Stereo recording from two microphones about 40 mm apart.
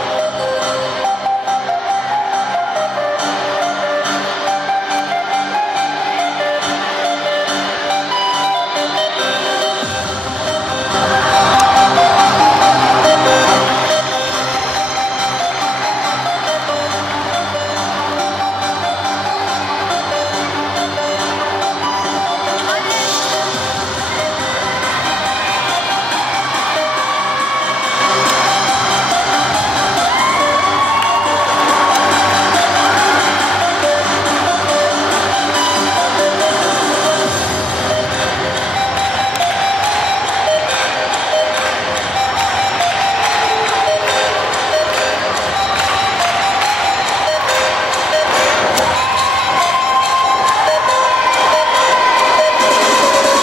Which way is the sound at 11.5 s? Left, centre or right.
Centre.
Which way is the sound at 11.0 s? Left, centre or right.
Right.